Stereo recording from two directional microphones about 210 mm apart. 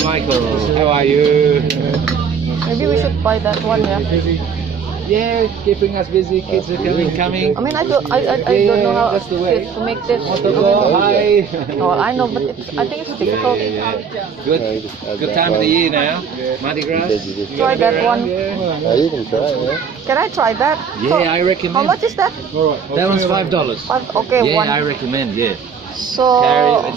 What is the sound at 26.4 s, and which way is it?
Speech, centre (ahead or behind).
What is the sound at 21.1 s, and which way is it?
Speech, 30° right (ahead or behind).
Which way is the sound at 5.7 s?
40° right (ahead or behind).